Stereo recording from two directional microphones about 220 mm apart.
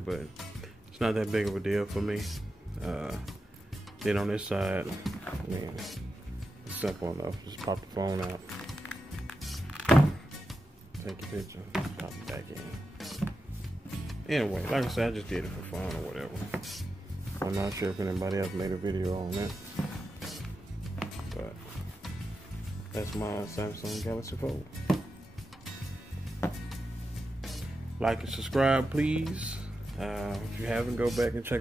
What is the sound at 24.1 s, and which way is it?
Speech, 10° left (ahead or behind).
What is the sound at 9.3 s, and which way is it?
Music, centre (ahead or behind).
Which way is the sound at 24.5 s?
Centre (ahead or behind).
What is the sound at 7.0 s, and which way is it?
Speech, 15° right (ahead or behind).